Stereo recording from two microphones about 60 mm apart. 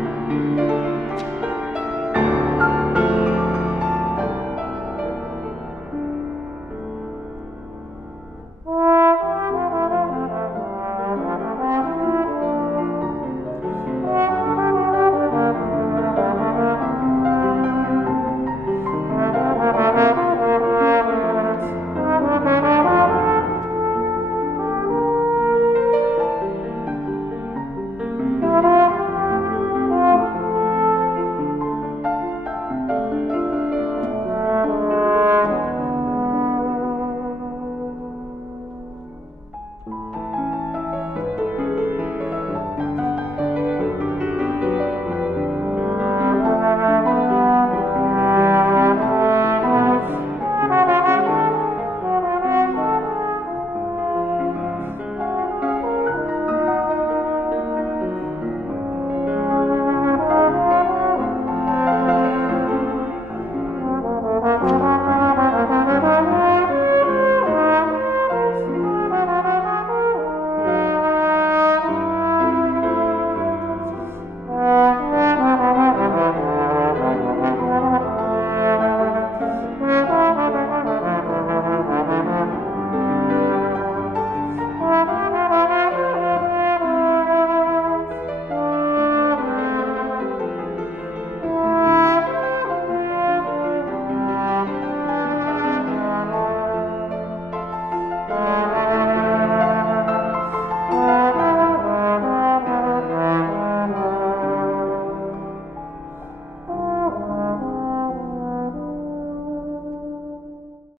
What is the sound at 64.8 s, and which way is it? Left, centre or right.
Brass instrument, right.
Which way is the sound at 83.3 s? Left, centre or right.
Right.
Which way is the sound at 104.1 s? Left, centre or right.
Right.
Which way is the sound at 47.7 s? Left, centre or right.
Right.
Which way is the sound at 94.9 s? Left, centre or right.
Right.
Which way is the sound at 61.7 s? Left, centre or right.
Right.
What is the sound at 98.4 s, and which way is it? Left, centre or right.
Brass instrument, right.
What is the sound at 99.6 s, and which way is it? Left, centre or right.
Music, right.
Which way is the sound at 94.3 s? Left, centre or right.
Right.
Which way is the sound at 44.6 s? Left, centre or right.
Right.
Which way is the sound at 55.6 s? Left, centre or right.
Right.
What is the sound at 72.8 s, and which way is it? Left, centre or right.
Music, right.